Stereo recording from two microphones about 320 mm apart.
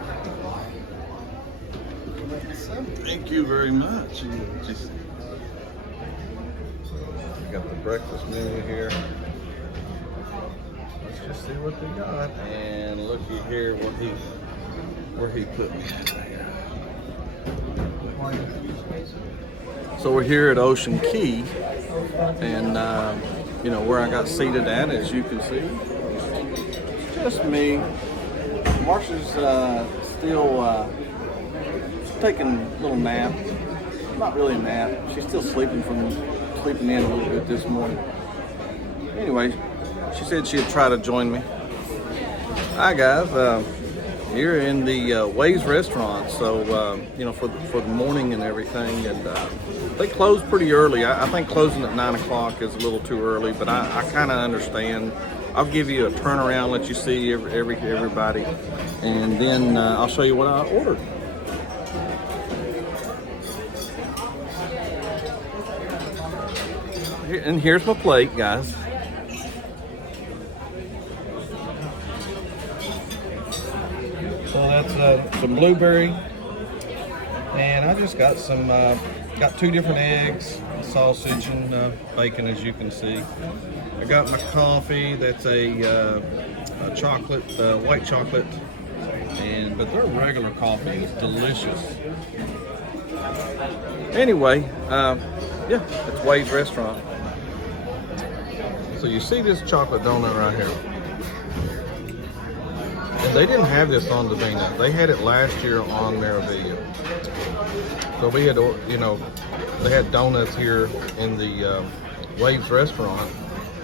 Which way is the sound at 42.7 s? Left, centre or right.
Centre.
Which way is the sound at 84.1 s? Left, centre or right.
Right.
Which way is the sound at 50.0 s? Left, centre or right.
Centre.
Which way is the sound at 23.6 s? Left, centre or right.
Centre.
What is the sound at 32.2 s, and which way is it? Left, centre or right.
A man's voice, centre.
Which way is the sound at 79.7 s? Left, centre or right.
Right.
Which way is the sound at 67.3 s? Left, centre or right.
Centre.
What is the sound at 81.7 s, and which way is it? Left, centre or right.
Speech, right.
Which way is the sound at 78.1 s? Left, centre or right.
Right.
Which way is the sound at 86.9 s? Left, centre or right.
Right.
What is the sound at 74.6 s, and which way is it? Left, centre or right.
Speech, right.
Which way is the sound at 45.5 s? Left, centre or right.
Centre.